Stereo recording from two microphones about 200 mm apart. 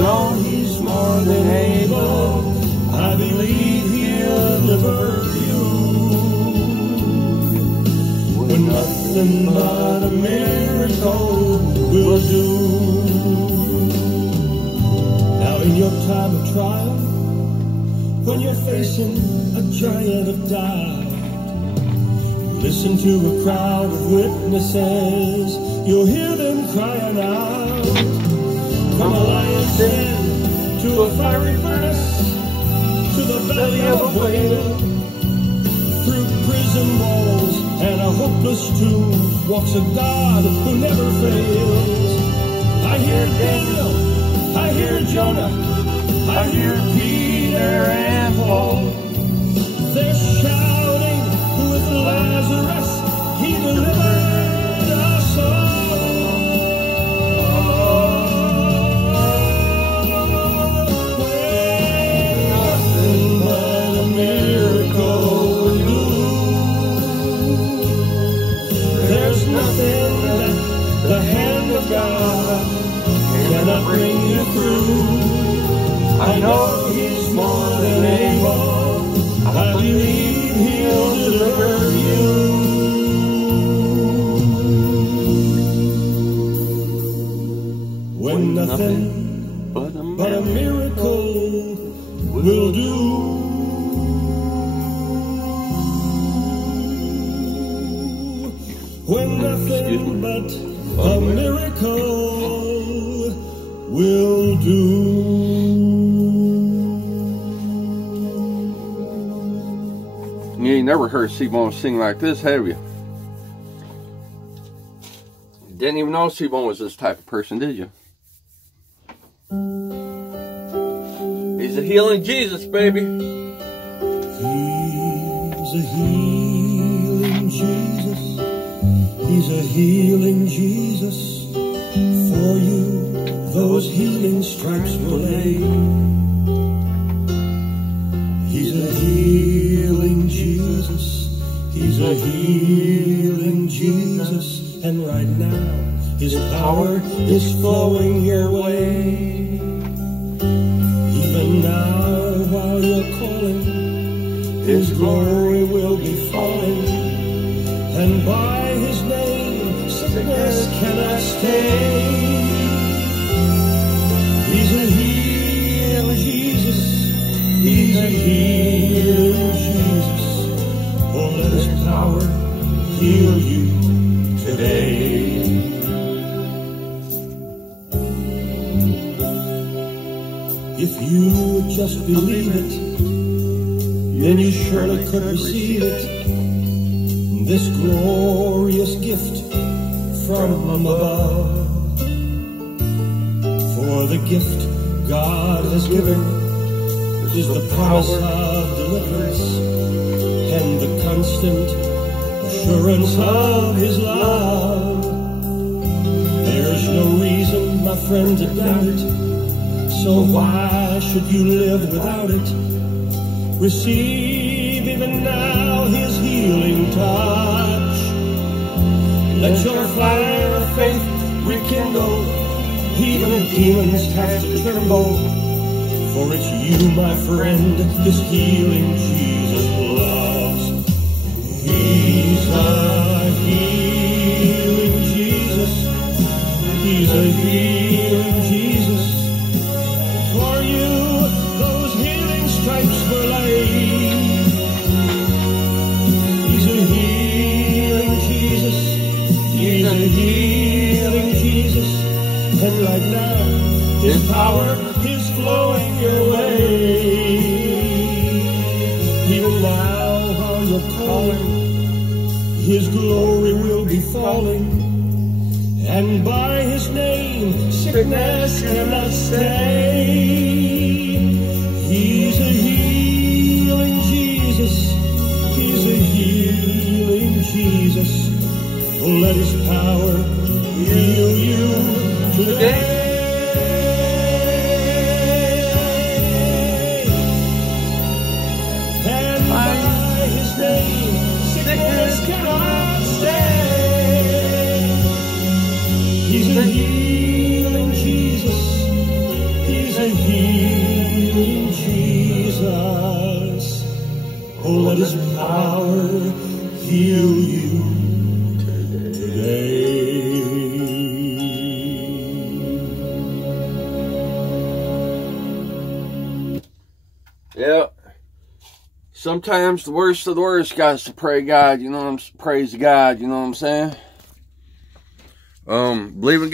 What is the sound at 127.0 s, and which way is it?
Music, centre (ahead or behind).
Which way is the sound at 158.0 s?
Centre (ahead or behind).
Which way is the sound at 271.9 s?
Centre (ahead or behind).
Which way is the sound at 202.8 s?
Centre (ahead or behind).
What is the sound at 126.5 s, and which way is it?
Music, 25° right (ahead or behind).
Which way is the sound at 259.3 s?
Centre (ahead or behind).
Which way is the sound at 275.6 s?
Centre (ahead or behind).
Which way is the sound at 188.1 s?
Centre (ahead or behind).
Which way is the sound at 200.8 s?
Centre (ahead or behind).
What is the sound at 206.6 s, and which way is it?
Music, centre (ahead or behind).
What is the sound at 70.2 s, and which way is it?
Music, centre (ahead or behind).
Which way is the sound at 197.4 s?
Centre (ahead or behind).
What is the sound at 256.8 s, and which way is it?
Music, centre (ahead or behind).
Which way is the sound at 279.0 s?
Centre (ahead or behind).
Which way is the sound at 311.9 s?
20° right (ahead or behind).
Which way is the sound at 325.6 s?
10° right (ahead or behind).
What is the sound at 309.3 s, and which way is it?
Music, centre (ahead or behind).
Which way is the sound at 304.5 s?
Centre (ahead or behind).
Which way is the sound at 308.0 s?
20° right (ahead or behind).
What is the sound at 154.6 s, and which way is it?
Music, centre (ahead or behind).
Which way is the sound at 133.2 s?
Centre (ahead or behind).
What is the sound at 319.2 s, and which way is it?
Speech, centre (ahead or behind).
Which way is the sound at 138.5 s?
Centre (ahead or behind).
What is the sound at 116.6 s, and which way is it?
Music, centre (ahead or behind).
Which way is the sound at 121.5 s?
Centre (ahead or behind).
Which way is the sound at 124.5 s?
20° right (ahead or behind).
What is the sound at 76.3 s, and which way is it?
Music, centre (ahead or behind).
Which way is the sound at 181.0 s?
Centre (ahead or behind).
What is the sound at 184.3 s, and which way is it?
Music, centre (ahead or behind).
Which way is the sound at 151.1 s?
Centre (ahead or behind).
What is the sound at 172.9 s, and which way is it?
Music, centre (ahead or behind).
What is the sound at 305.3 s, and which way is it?
Speech, centre (ahead or behind).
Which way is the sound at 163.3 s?
Centre (ahead or behind).